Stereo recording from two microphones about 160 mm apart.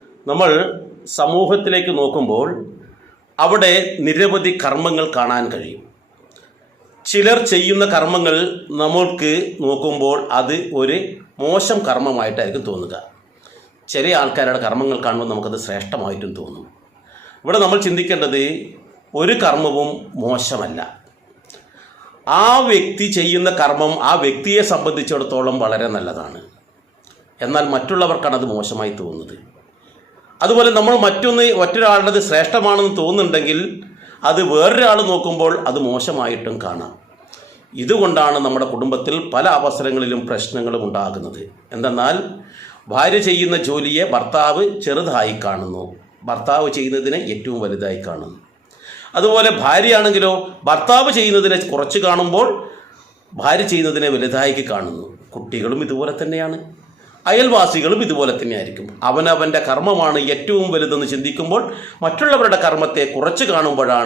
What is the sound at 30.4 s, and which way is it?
A man's voice, 15° left (ahead or behind).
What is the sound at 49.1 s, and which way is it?
A man's voice, 15° left (ahead or behind).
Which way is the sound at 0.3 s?
15° left (ahead or behind).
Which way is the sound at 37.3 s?
15° left (ahead or behind).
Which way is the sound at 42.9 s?
10° left (ahead or behind).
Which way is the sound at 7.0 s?
15° left (ahead or behind).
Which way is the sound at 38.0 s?
15° left (ahead or behind).